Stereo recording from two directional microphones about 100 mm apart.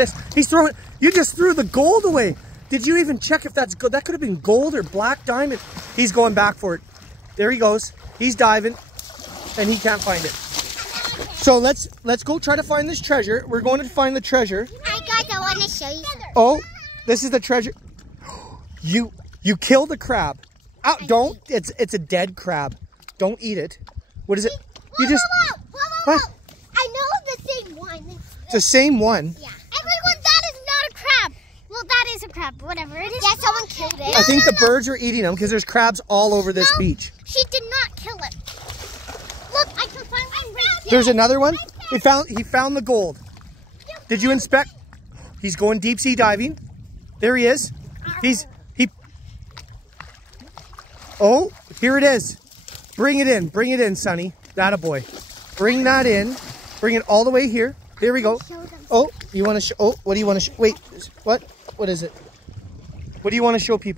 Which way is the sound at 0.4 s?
25° right (ahead or behind).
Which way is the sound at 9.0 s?
45° left (ahead or behind).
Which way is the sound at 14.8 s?
15° right (ahead or behind).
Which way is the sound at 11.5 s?
55° right (ahead or behind).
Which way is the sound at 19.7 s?
30° right (ahead or behind).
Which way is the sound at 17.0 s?
25° right (ahead or behind).